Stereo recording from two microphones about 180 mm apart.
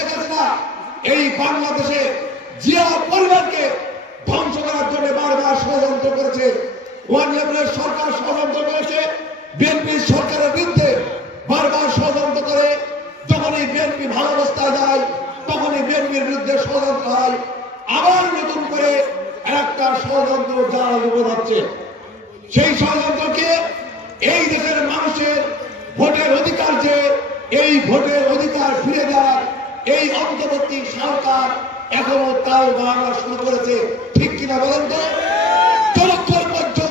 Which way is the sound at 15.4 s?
45° right (ahead or behind).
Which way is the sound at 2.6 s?
45° right (ahead or behind).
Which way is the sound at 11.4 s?
45° right (ahead or behind).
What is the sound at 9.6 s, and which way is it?
Heart murmur, 45° right (ahead or behind).